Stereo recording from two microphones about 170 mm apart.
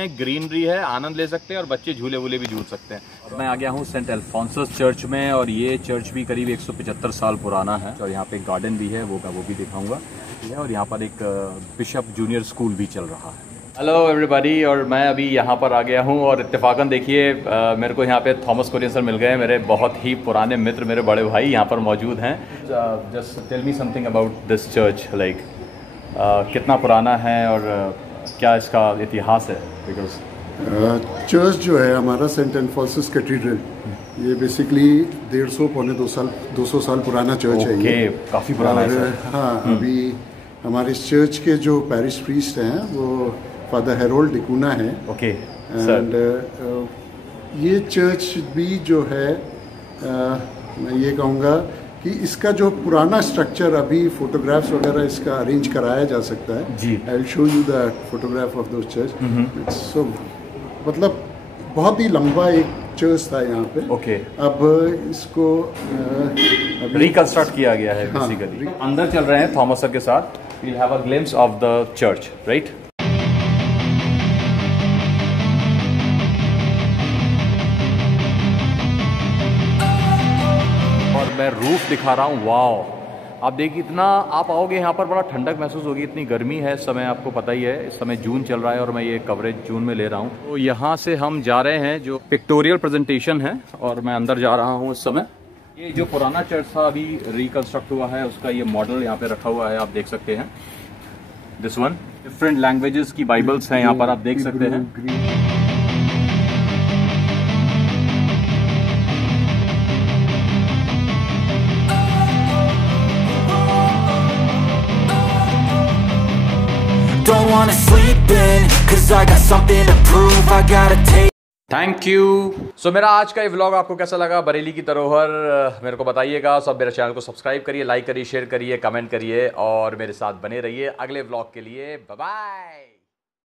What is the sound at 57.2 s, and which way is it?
Speech, centre (ahead or behind).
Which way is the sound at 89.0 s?
10° right (ahead or behind).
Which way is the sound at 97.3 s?
20° left (ahead or behind).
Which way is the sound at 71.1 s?
Centre (ahead or behind).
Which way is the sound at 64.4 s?
5° right (ahead or behind).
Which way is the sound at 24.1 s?
5° left (ahead or behind).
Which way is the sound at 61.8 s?
5° right (ahead or behind).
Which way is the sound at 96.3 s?
35° left (ahead or behind).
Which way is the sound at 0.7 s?
5° right (ahead or behind).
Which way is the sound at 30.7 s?
10° right (ahead or behind).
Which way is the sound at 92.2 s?
20° right (ahead or behind).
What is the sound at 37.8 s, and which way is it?
A man's voice, 10° left (ahead or behind).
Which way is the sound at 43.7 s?
5° right (ahead or behind).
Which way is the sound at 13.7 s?
5° left (ahead or behind).